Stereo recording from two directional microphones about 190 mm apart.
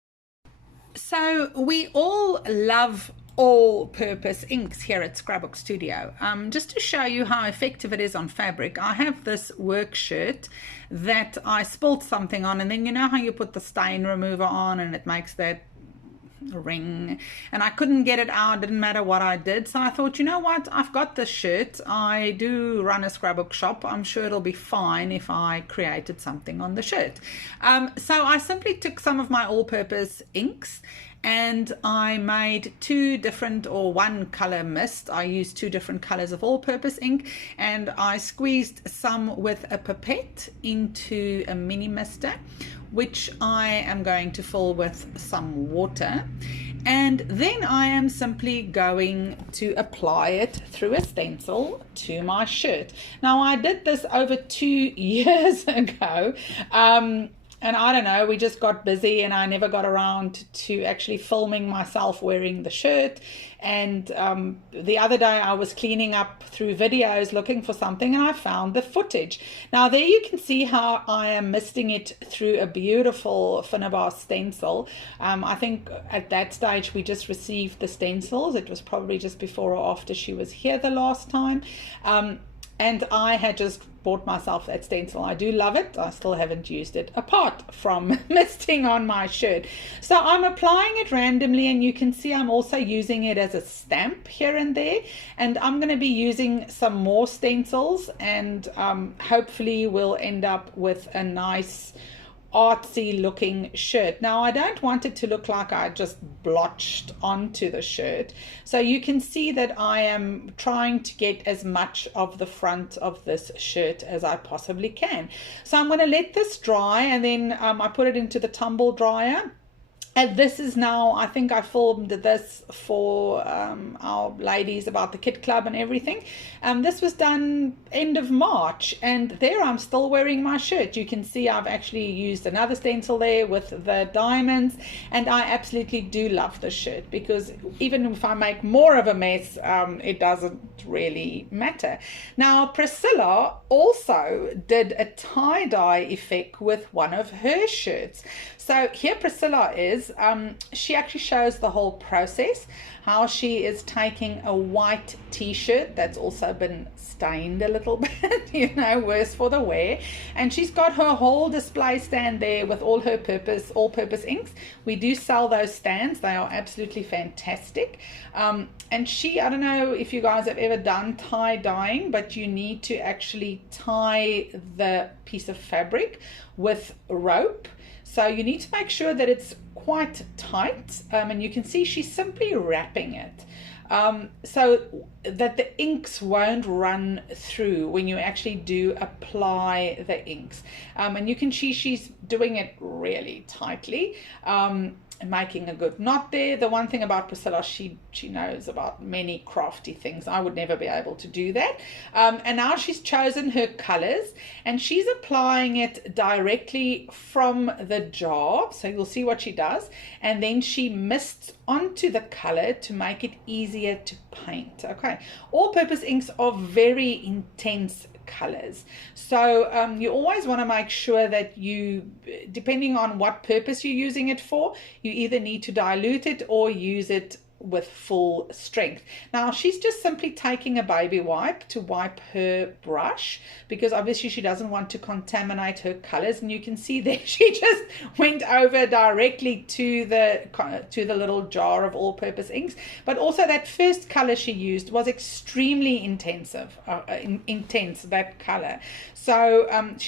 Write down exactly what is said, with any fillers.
So we all love all-purpose inks here at Scrapbook Studio. Um, just to show you how effective it is on fabric, I have this work shirt that I spilled something on, and then you know how you put the stain remover on and it makes that ring, and I couldn't get it out. Didn't matter what I did, so I thought, you know what, I've got this shirt, I do run a scrapbook shop, I'm sure it'll be fine if I created something on the shirt. Um, so I simply took some of my all-purpose inks and I made two different, or one color mist. I used two different colors of all-purpose ink, and I squeezed some with a pipette into a mini mister, which I am going to fill with some water, and then I am simply going to apply it through a stencil to my shirt. Now, I did this over two years ago, um, and I don't know, we just got busy and I never got around to actually filming myself wearing the shirt. And um, the other day I was cleaning up through videos looking for something, and I found the footage. Now there you can see how I am misting it through a beautiful Finnebaum stencil. Um, I think at that stage we just received the stencils. It was probably just before or after she was here the last time. Um, and I had just bought myself that stencil. I do love it. I still haven't used it apart from misting on my shirt. So I'm applying it randomly, and you can see I'm also using it as a stamp here and there, and I'm going to be using some more stencils, and um, hopefully we'll end up with a nice artsy looking shirt. Now I don't want it to look like I just blotched onto the shirt, so you can see that I am trying to get as much of the front of this shirt as I possibly can. So I'm going to let this dry, and then um, I put it into the tumble dryer. And this is now, I think I filmed this for um, our ladies about the Kit Club and everything. Um, this was done end of March, and there I'm still wearing my shirt. You can see I've actually used another stencil there with the diamonds, and I absolutely do love this shirt, because even if I make more of a mess, um, it doesn't really matter. Now Priscilla also did a tie-dye effect with one of her shirts. So here Priscilla is, um, she actually shows the whole process, how she is taking a white t-shirt that's also been stained a little bit, you know, worse for the wear, and she's got her whole display stand there with all her purpose, all-purpose inks. We do sell those stands. They are absolutely fantastic. Um, and she, I don't know if you guys have ever done tie-dyeing, but you need to actually tie the piece of fabric with rope. So you need to make sure that it's quite tight, um, and you can see she's simply wrapping it um, so that the inks won't run through when you actually do apply the inks. Um, and you can see she's doing it really tightly, um, making a good knot there. The one thing about Priscilla, she she knows about many crafty things. I would never be able to do that. Um, and now she's chosen her colors, and she's applying it directly from the jar. So you'll see what she does, and then she mists onto the color to make it easier to paint. Okay, all-purpose inks are very intense colors, so um, you always want to make sure that you, depending on what purpose you're using it for, you either need to dilute it or use it with full strength. Now she's just simply taking a baby wipe to wipe her brush, because obviously she doesn't want to contaminate her colors, and you can see there she just went over directly to the to the little jar of all-purpose inks. But also that first color she used was extremely intensive uh, in, intense that color, so um, she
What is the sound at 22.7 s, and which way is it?
Speech, 15° left (ahead or behind).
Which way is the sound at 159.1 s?
40° left (ahead or behind).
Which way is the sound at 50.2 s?
45° left (ahead or behind).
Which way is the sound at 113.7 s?
45° left (ahead or behind).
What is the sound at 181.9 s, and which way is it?
Speech, 45° left (ahead or behind).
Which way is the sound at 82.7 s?
40° left (ahead or behind).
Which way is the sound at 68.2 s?
40° left (ahead or behind).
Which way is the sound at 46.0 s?
20° left (ahead or behind).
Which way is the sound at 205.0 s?
45° left (ahead or behind).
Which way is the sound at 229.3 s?
45° left (ahead or behind).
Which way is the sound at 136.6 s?
45° left (ahead or behind).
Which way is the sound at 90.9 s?
40° left (ahead or behind).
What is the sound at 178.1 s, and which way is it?
Speech, 45° left (ahead or behind).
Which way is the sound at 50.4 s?
30° left (ahead or behind).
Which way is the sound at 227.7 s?
45° left (ahead or behind).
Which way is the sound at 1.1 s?
10° left (ahead or behind).